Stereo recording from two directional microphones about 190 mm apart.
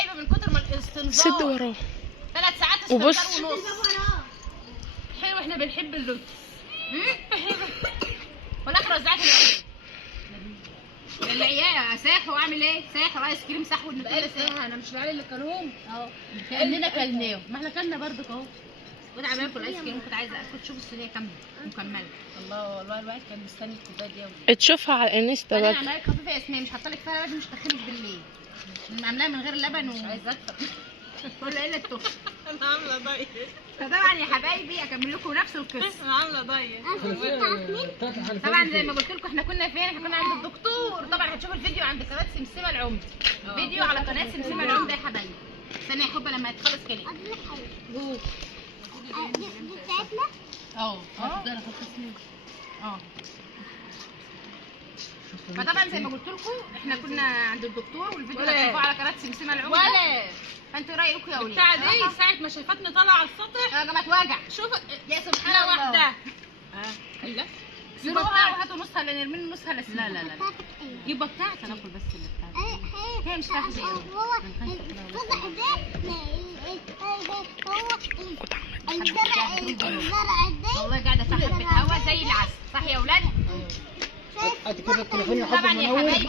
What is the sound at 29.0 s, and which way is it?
A woman's voice, 10° right (ahead or behind).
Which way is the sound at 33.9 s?
15° right (ahead or behind).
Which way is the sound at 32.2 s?
25° right (ahead or behind).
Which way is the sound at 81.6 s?
10° right (ahead or behind).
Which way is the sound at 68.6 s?
5° right (ahead or behind).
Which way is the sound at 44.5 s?
10° right (ahead or behind).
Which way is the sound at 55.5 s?
10° right (ahead or behind).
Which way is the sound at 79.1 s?
30° right (ahead or behind).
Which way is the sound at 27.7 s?
30° right (ahead or behind).